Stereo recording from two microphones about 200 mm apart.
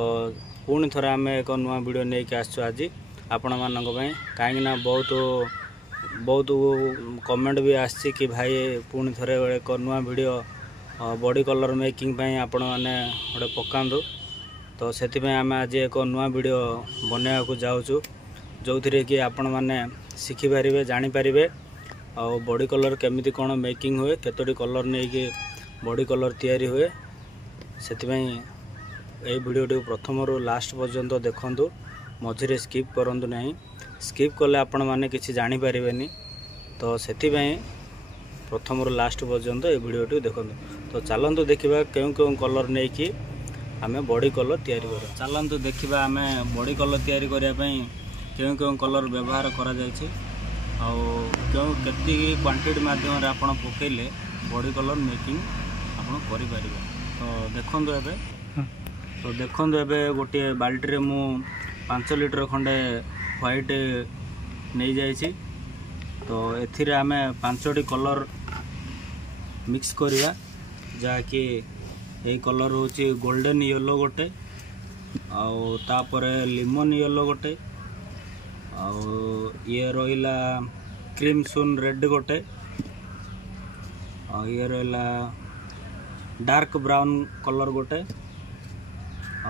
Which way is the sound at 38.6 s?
5° left (ahead or behind).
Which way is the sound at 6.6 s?
25° left (ahead or behind).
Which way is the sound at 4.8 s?
15° left (ahead or behind).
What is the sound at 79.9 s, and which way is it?
Speech, 50° right (ahead or behind).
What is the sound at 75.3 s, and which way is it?
Speech, 55° right (ahead or behind).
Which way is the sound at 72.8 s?
35° right (ahead or behind).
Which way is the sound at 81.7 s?
35° right (ahead or behind).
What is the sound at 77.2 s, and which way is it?
Speech, 30° right (ahead or behind).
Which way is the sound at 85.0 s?
30° right (ahead or behind).